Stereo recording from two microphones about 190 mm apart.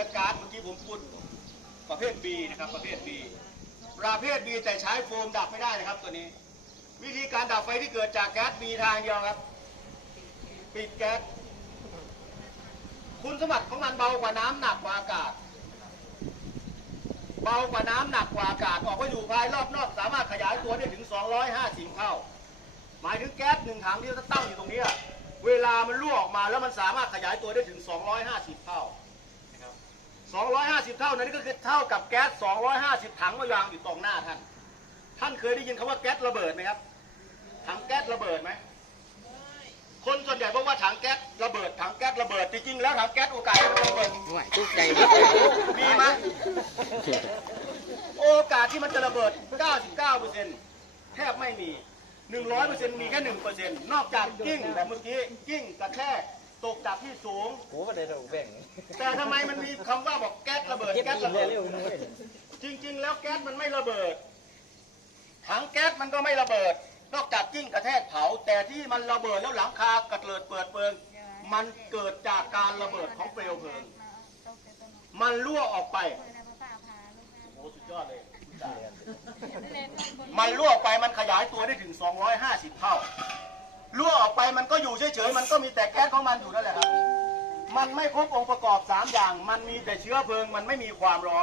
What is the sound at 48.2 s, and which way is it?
Speech, centre (ahead or behind).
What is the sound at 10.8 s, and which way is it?
Speech, centre (ahead or behind).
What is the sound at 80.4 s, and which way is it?
A man's voice, 5° right (ahead or behind).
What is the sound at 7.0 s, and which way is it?
Speech, 5° left (ahead or behind).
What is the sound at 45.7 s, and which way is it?
Chatter, 60° left (ahead or behind).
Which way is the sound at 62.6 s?
5° left (ahead or behind).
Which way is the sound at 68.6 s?
Centre (ahead or behind).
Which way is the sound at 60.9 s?
55° left (ahead or behind).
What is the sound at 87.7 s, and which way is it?
A man's voice, 15° right (ahead or behind).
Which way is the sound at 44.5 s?
60° left (ahead or behind).